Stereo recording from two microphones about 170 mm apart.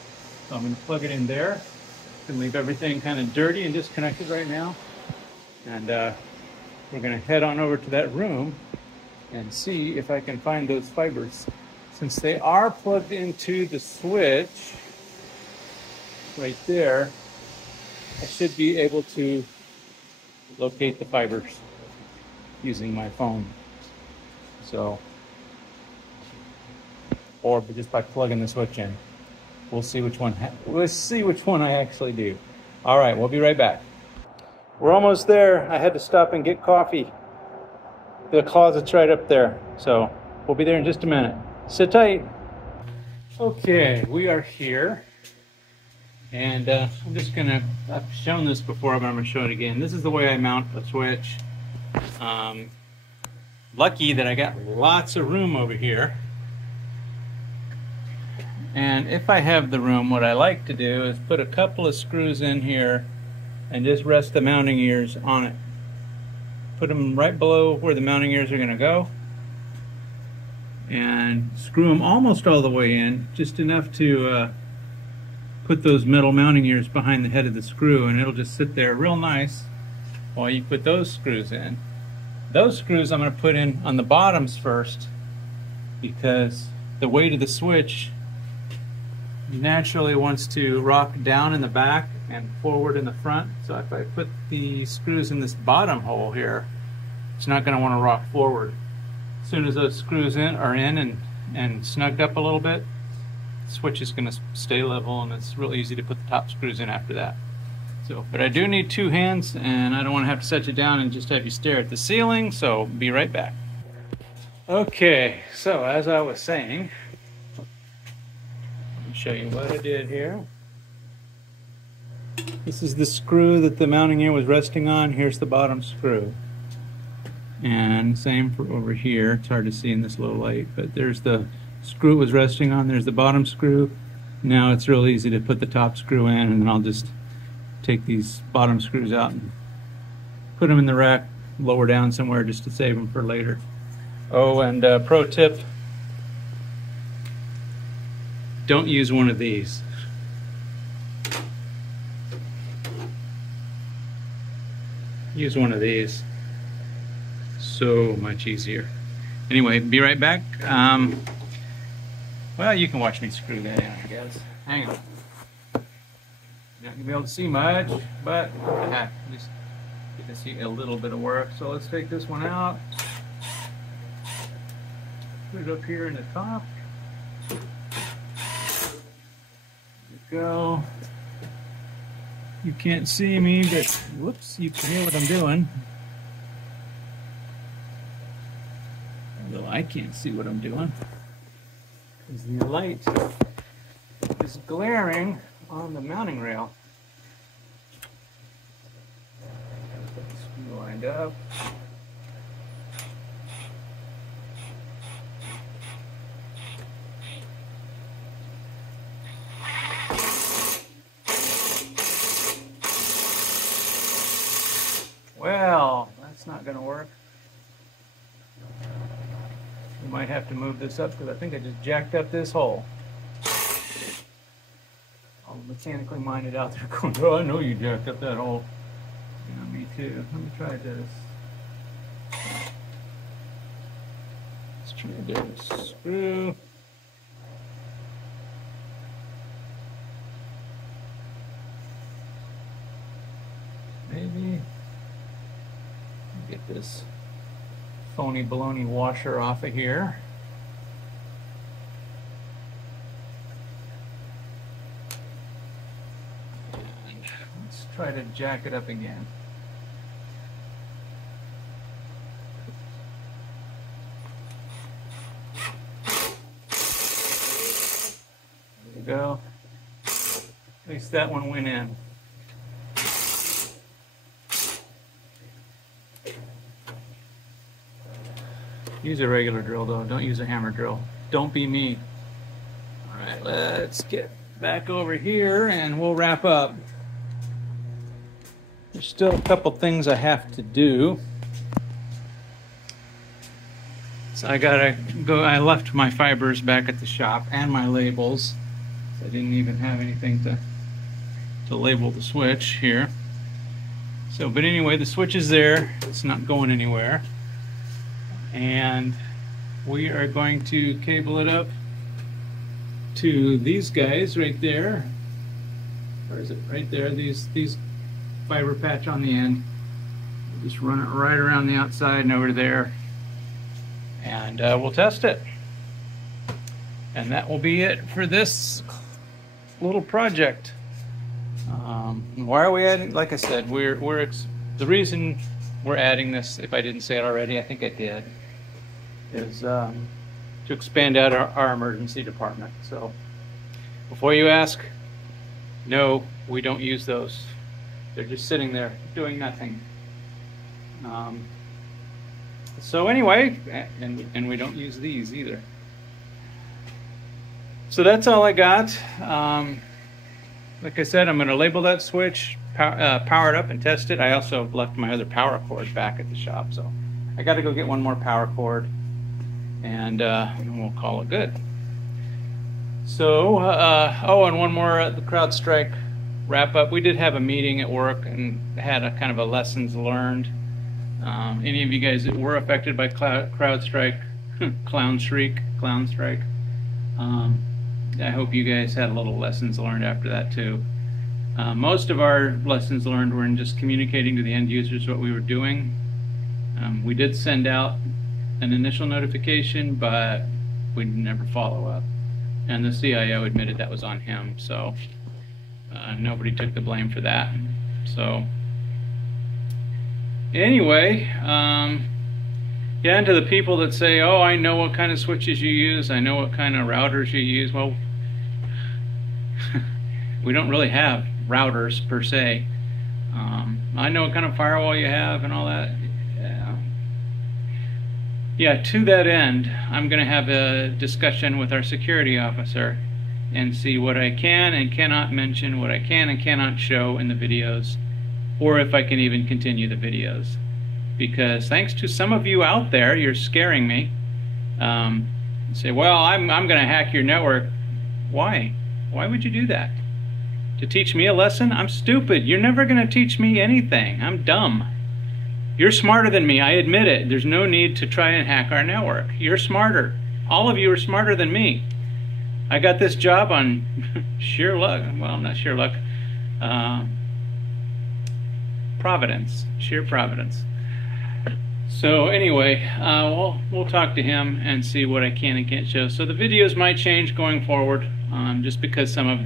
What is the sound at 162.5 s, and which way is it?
Speech, 10° left (ahead or behind).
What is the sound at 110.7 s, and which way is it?
Speech, 25° right (ahead or behind).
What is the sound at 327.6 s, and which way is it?
Speech, 5° right (ahead or behind).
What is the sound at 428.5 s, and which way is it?
A man's voice, 15° left (ahead or behind).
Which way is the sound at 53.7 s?
Centre (ahead or behind).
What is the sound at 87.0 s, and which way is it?
Speech, 35° right (ahead or behind).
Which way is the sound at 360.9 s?
10° left (ahead or behind).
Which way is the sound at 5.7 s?
15° left (ahead or behind).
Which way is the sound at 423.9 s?
15° left (ahead or behind).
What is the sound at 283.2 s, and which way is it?
Speech, 25° left (ahead or behind).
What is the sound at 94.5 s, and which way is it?
Speech, 20° right (ahead or behind).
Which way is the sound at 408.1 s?
20° left (ahead or behind).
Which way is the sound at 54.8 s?
40° right (ahead or behind).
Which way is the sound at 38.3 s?
5° left (ahead or behind).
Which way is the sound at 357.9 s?
5° left (ahead or behind).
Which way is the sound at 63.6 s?
30° right (ahead or behind).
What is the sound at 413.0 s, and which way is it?
Speech, 20° left (ahead or behind).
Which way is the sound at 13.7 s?
10° left (ahead or behind).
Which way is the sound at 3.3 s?
10° left (ahead or behind).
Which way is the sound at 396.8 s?
10° left (ahead or behind).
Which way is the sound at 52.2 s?
5° right (ahead or behind).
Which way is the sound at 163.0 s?
5° right (ahead or behind).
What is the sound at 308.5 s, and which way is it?
Speech, 10° right (ahead or behind).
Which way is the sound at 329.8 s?
Centre (ahead or behind).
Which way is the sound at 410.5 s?
20° left (ahead or behind).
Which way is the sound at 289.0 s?
5° left (ahead or behind).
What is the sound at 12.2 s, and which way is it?
Speech, 20° left (ahead or behind).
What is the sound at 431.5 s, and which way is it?
Speech, 15° left (ahead or behind).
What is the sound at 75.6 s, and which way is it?
A man's voice, 45° right (ahead or behind).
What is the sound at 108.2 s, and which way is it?
Speech, centre (ahead or behind).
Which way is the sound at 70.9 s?
50° right (ahead or behind).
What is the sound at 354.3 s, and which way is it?
Speech, 15° right (ahead or behind).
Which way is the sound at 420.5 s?
15° left (ahead or behind).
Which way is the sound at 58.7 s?
25° right (ahead or behind).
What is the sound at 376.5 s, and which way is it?
A man's voice, 5° left (ahead or behind).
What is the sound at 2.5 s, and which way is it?
Speech, 5° right (ahead or behind).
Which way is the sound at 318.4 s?
25° right (ahead or behind).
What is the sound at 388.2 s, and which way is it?
Speech, 10° left (ahead or behind).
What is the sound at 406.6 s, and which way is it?
Speech, 20° left (ahead or behind).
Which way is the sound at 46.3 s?
20° left (ahead or behind).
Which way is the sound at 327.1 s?
10° left (ahead or behind).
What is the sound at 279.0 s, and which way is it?
Speech, 20° left (ahead or behind).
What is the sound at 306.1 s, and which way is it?
Speech, 15° right (ahead or behind).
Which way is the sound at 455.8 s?
15° left (ahead or behind).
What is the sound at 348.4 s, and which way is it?
Speech, 10° left (ahead or behind).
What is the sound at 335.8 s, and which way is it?
A man's voice, centre (ahead or behind).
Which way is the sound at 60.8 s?
20° right (ahead or behind).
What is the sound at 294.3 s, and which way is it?
Speech, centre (ahead or behind).